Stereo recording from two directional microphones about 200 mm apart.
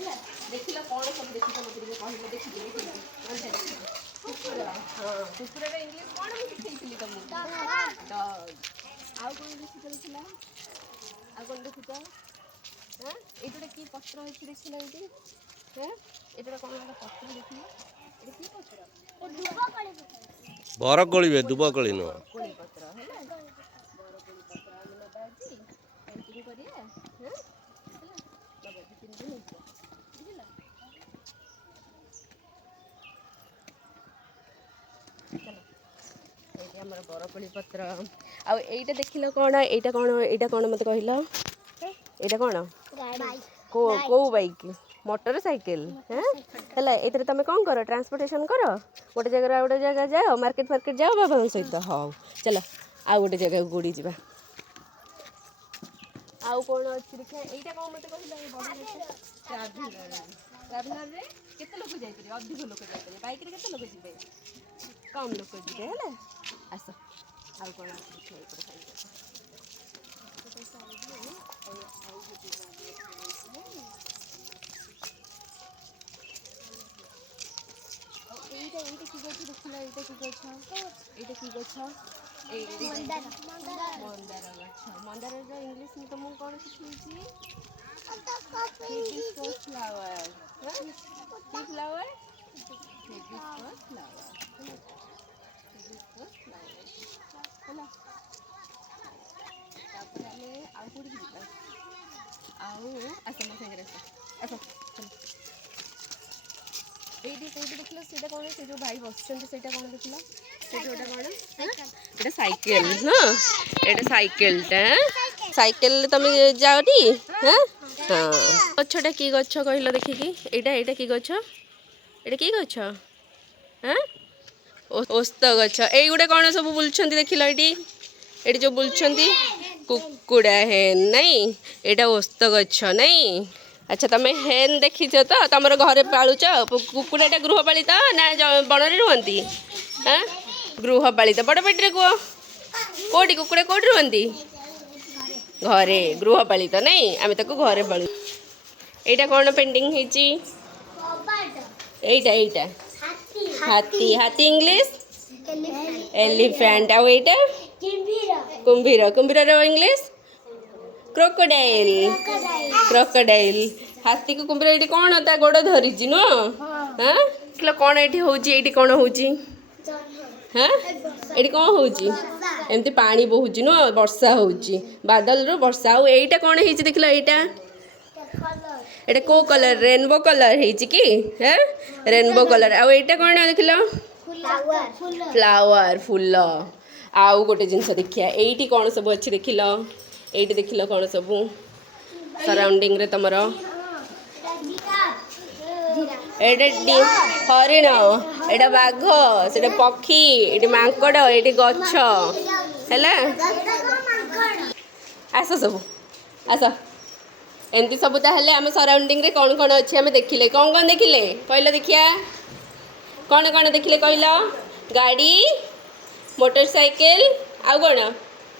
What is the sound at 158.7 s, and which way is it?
A woman's voice, 30° right (ahead or behind).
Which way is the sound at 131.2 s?
Centre (ahead or behind).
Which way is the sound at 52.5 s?
35° right (ahead or behind).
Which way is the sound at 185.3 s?
40° right (ahead or behind).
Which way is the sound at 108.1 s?
15° right (ahead or behind).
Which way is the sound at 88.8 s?
25° right (ahead or behind).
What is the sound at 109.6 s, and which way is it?
Speech, 10° left (ahead or behind).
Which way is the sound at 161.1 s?
35° right (ahead or behind).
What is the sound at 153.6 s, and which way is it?
A child's voice, 20° right (ahead or behind).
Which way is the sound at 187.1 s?
25° right (ahead or behind).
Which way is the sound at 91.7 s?
20° left (ahead or behind).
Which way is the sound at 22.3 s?
20° left (ahead or behind).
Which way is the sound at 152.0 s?
30° right (ahead or behind).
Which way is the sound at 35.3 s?
50° left (ahead or behind).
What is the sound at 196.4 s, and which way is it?
A woman's voice, 35° right (ahead or behind).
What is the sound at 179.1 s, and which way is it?
A woman's voice, 50° right (ahead or behind).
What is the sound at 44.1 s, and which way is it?
Speech, 10° right (ahead or behind).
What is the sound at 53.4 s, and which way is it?
Speech, 20° right (ahead or behind).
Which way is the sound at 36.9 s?
10° left (ahead or behind).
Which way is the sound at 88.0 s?
15° right (ahead or behind).